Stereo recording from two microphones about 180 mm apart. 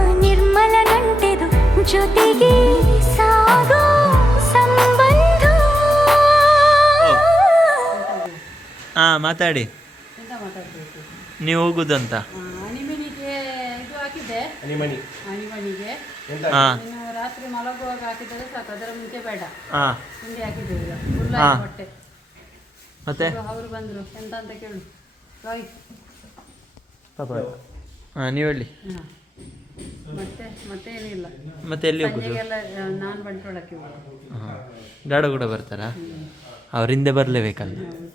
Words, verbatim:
ನಿರ್ಮಲ ನಂಟೆದು ಜೊತೆಗೆ ಸಾಗೋ ಸಂಬಂಧ. ಹಾ ಮಾತಾಡಿ. ನೀವು ಹೋಗುದಂತ ಅನಿಮನಿಗೆ ಇದು ಹಾಕಿದ್ದೆ. ಅನಿಮನಿ ಅನಿಮನಿಗೆ ರಾತ್ರಿ ಮಲಗುವಾಗ ಹಾಕಿದರೆ ಸಾಕು, ಅದರ ಮುಂಚೆ ಬೇಡ. ತಿಂಡಿ ಹಾಕಿದ್ದೇವೆ ಫುಲ್ ಹೊಟ್ಟೆ. ಮತ್ತೆ ಅವರು ಬಂದರು ಎಂತ ಅಂತ ಕೇಳು. ಹಾಂ ನೀವು ಹೇಳಿ. ಮತ್ತೆ ಮತ್ತೆ ಏನಿಲ್ಲ. ಮತ್ತೆ ಎಲ್ಲಿ ಹೋಗುದು? ನಾನು ಬಂಟ್ವಾಳಕ್ಕೆ. ಹಾಂ ಗಾಡ ಕೂಡ ಬರ್ತಾರಾ? ಅವರಿಂದ ಬರಲೇಬೇಕಲ್ಲ.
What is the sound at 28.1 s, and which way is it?
Speech, 10° right (ahead or behind).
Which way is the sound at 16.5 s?
Centre (ahead or behind).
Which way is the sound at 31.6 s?
Centre (ahead or behind).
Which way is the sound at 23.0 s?
20° right (ahead or behind).